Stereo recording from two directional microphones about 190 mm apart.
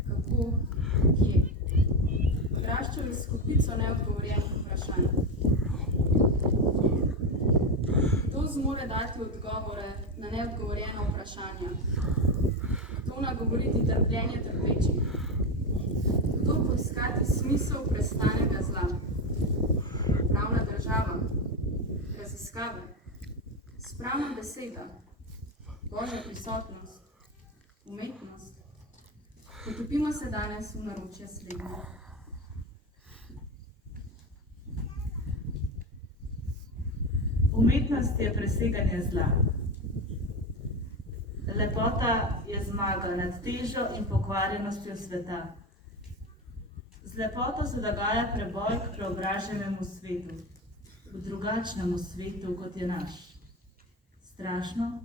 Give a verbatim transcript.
kako, kje. Odraščali s kopico neodgovorjenih vprašanj. Kdo zmore dati odgovore na neodgovorjena vprašanja? Kdo nagovoriti trpljenje trpečih? Kdo poiskati smisel prestanega zla? Pravna država, raziskave, spravna beseda, Božja prisotnost, umetnost. Potopimo se danes v naročje slednje. Umetnost je preseganje zla. Lepota je zmaga nad težo in pokvarjenostjo sveta. Z lepoto se dogaja preboj k preobraženemu svetu, v drugačnemu svetu, kot je naš. Strašno,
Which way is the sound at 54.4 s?
25° right (ahead or behind).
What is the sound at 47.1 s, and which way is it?
Speech, 20° right (ahead or behind).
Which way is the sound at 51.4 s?
25° right (ahead or behind).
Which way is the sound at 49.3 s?
20° right (ahead or behind).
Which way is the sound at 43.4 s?
20° right (ahead or behind).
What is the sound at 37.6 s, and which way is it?
Speech, 20° right (ahead or behind).